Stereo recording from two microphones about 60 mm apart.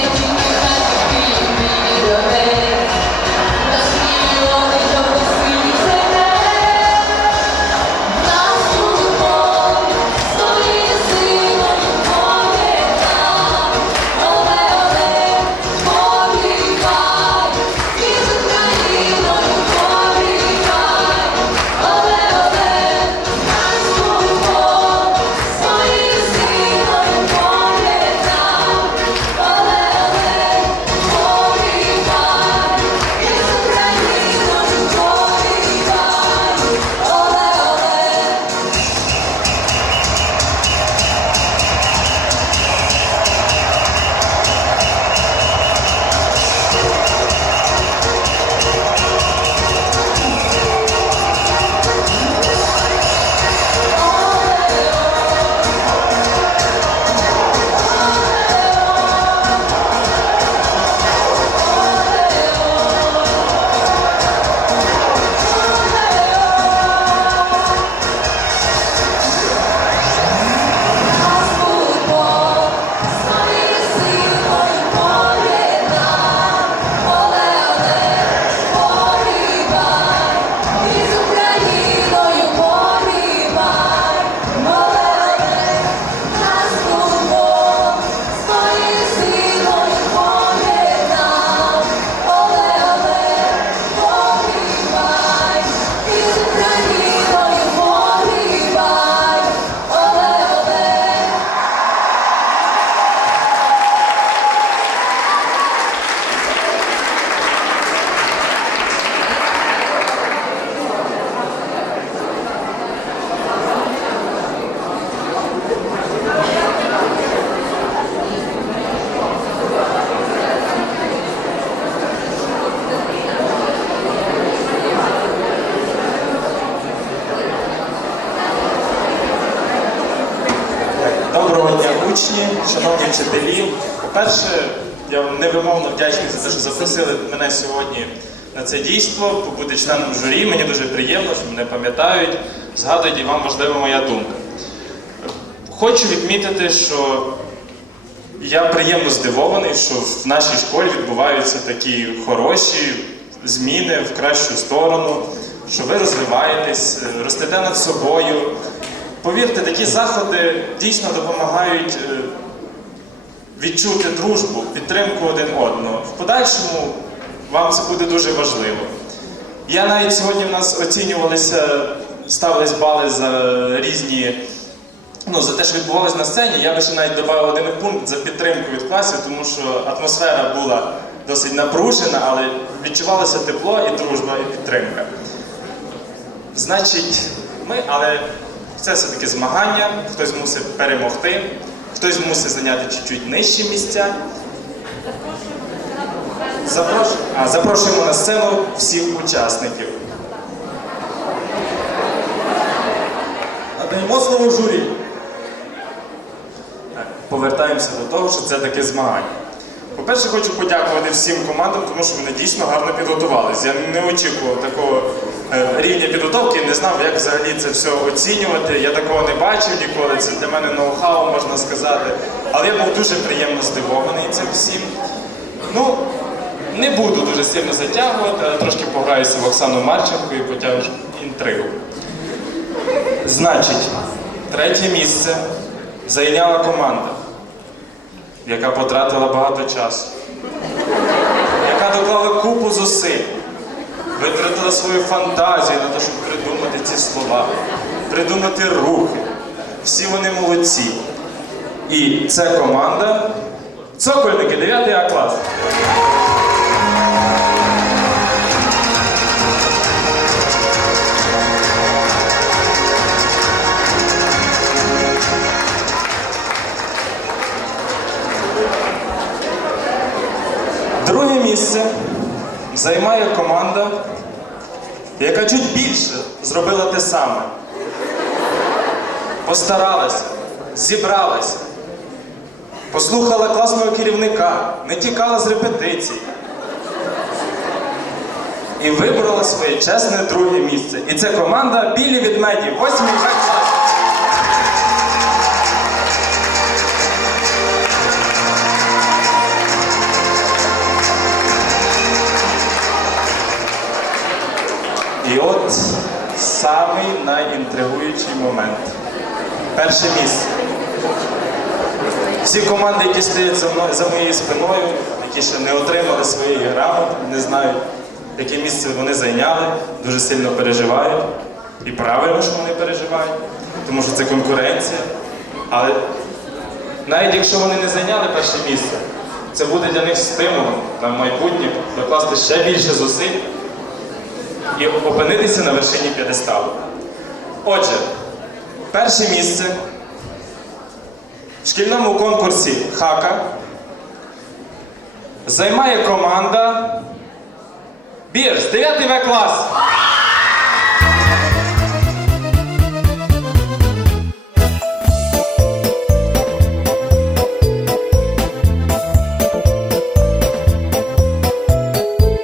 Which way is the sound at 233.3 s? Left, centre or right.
Right.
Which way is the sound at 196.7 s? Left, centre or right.
Right.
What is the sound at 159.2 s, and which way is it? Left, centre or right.
A man's voice, right.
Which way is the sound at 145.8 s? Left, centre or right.
Right.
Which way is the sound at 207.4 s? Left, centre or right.
Right.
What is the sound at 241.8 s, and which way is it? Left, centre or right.
A man's voice, right.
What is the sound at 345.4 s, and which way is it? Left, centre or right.
A man's voice, right.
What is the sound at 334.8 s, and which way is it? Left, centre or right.
A man's voice, right.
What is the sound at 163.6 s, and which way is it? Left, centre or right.
A man's voice, right.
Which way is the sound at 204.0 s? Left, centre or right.
Right.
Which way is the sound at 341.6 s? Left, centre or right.
Right.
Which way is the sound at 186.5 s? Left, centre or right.
Right.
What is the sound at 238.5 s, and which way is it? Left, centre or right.
A man's voice, right.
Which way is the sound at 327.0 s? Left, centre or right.
Right.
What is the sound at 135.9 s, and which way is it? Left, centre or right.
A man's voice, right.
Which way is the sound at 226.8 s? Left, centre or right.
Right.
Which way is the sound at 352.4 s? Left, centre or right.
Centre.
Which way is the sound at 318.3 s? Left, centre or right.
Right.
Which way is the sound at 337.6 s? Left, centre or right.
Right.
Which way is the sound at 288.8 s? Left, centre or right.
Right.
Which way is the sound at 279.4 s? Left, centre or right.
Right.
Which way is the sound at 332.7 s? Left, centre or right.
Right.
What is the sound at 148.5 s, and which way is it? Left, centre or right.
A man's voice, right.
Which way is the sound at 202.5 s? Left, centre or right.
Centre.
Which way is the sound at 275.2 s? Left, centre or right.
Right.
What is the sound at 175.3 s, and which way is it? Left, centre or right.
A man's voice, right.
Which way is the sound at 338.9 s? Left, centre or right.
Right.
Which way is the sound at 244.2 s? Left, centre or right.
Right.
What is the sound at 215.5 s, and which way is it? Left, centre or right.
A man's voice, right.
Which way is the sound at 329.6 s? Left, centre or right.
Right.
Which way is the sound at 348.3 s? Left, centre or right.
Right.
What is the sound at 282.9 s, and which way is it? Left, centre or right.
A man's voice, right.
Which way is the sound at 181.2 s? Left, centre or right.
Right.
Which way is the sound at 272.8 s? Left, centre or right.
Right.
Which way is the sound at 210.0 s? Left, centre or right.
Right.